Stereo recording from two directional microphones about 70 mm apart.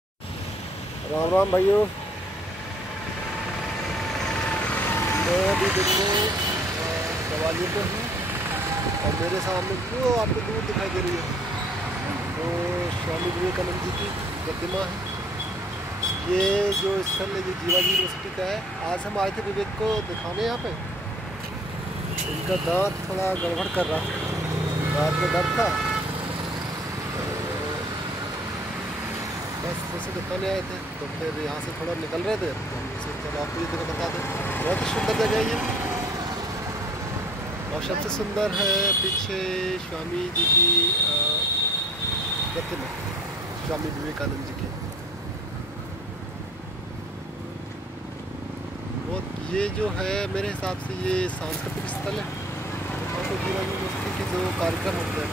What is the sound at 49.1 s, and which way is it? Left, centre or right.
Speech, centre.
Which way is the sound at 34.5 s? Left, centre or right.
Left.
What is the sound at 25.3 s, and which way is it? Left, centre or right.
Speech, centre.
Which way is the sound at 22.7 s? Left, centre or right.
Left.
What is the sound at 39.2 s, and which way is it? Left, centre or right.
Speech, centre.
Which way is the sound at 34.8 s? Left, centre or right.
Centre.